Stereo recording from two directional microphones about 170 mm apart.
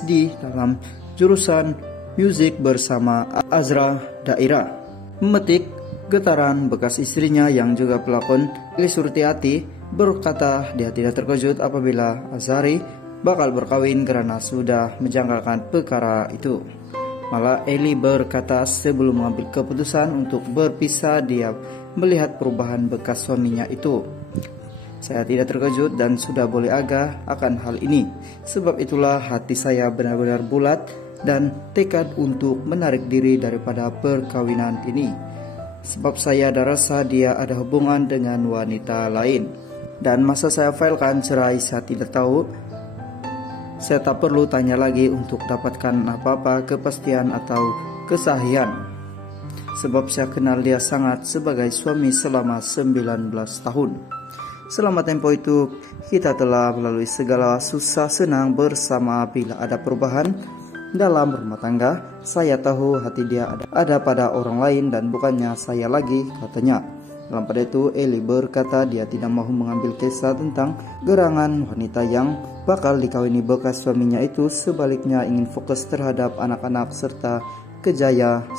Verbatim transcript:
di dalam jurusan musik bersama Azra Daira. Memetik getaran bekas istrinya yang juga pelakon Lilis Surtiati berkata dia tidak terkejut apabila Azari bakal berkawin karena sudah menjanggalkan perkara itu. Malah Eli berkata sebelum mengambil keputusan untuk berpisah dia melihat perubahan bekas suaminya itu. Saya tidak terkejut dan sudah boleh agak akan hal ini. Sebab itulah hati saya benar-benar bulat dan tekad untuk menarik diri daripada perkawinan ini. Sebab saya ada rasa dia ada hubungan dengan wanita lain. Dan masa saya filekan cerai saya tidak tahu. Saya tak perlu tanya lagi untuk dapatkan apa-apa kepastian atau kesahihan. Sebab saya kenal dia sangat sebagai suami selama sembilan belas tahun. Selama tempo itu kita telah melalui segala susah senang bersama. Bila ada perubahan dalam rumah tangga, saya tahu hati dia ada, ada pada orang lain dan bukannya saya lagi, katanya. Dalam pada itu Eli berkata dia tidak mau mengambil kisah tentang gerangan wanita yang bakal dikawini bekas suaminya itu. Sebaliknya ingin fokus terhadap anak-anak serta kejaya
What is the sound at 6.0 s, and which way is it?
Speech, 30° left (ahead or behind).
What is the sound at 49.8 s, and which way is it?
Speech, 25° left (ahead or behind).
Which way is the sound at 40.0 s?
25° left (ahead or behind).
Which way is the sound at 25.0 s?
30° left (ahead or behind).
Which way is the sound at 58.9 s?
20° left (ahead or behind).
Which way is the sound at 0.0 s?
30° left (ahead or behind).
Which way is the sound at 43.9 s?
35° left (ahead or behind).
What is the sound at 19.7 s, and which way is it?
Speech, 25° left (ahead or behind).